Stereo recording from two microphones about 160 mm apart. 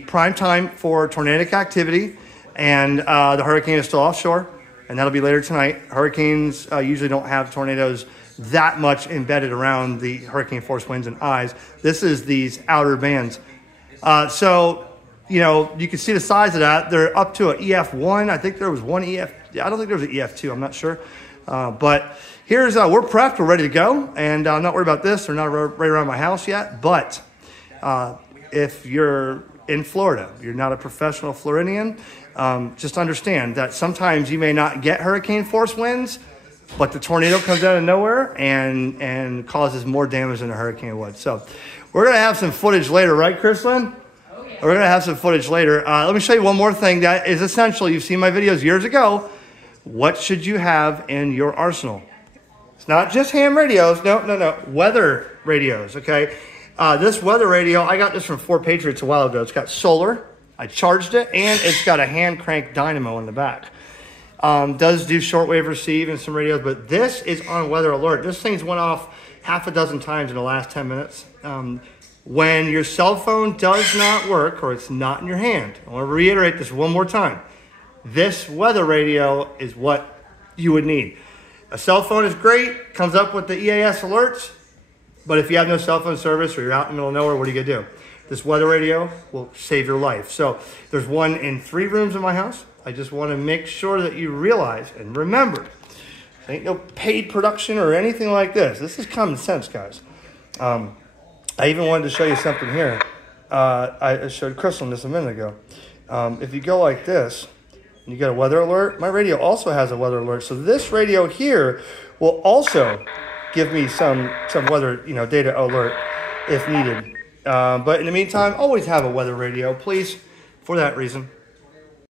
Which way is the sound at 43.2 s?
20° left (ahead or behind).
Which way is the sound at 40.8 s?
Centre (ahead or behind).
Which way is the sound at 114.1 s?
10° left (ahead or behind).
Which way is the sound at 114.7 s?
Centre (ahead or behind).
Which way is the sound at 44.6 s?
Centre (ahead or behind).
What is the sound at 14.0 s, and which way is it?
Speech, centre (ahead or behind).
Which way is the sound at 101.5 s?
5° right (ahead or behind).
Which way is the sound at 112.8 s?
15° left (ahead or behind).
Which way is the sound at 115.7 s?
15° left (ahead or behind).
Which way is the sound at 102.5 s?
15° left (ahead or behind).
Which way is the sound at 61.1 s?
5° left (ahead or behind).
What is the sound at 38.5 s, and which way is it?
Speech, centre (ahead or behind).